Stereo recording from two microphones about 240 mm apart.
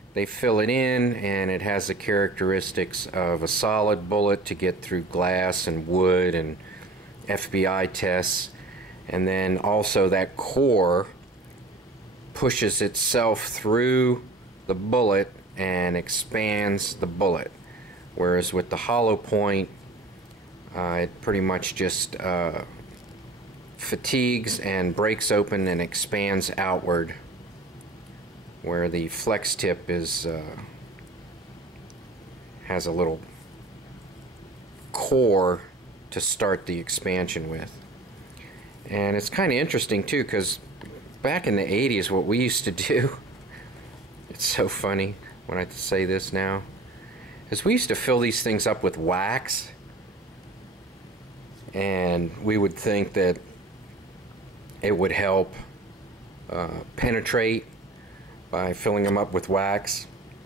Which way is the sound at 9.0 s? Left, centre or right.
Centre.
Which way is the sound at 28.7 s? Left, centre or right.
Centre.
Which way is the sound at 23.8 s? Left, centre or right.
Centre.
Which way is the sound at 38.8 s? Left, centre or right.
Centre.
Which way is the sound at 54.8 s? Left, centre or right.
Centre.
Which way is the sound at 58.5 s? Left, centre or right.
Centre.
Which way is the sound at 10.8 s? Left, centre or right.
Centre.